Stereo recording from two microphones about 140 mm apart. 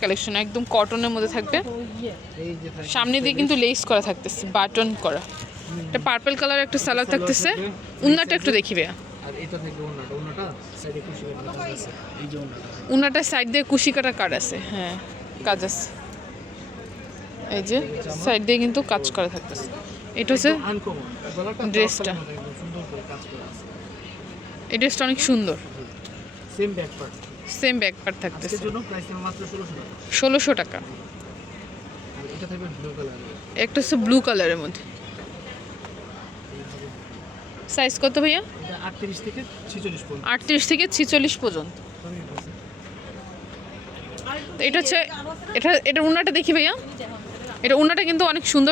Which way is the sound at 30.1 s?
5° right (ahead or behind).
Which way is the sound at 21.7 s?
15° right (ahead or behind).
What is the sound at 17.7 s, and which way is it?
Speech, 15° right (ahead or behind).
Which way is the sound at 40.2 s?
5° right (ahead or behind).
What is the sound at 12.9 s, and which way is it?
Speech, 25° right (ahead or behind).